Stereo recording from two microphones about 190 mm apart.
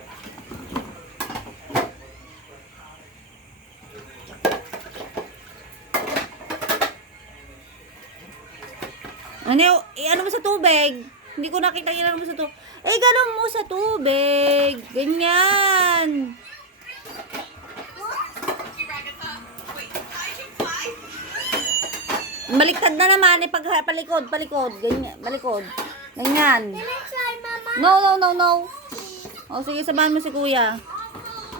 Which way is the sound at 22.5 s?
30° right (ahead or behind).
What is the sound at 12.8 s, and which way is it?
Speech, 15° right (ahead or behind).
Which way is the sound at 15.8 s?
30° right (ahead or behind).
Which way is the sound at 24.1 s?
15° right (ahead or behind).